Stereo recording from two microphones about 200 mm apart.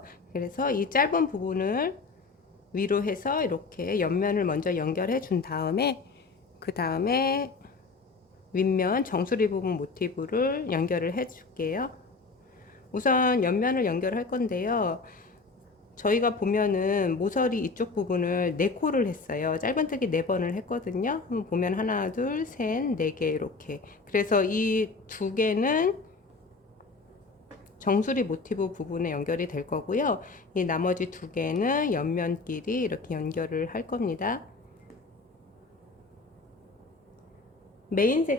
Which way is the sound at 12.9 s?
40° left (ahead or behind).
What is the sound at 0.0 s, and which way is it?
Speech, 45° left (ahead or behind).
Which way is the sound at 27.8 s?
40° left (ahead or behind).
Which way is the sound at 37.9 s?
45° left (ahead or behind).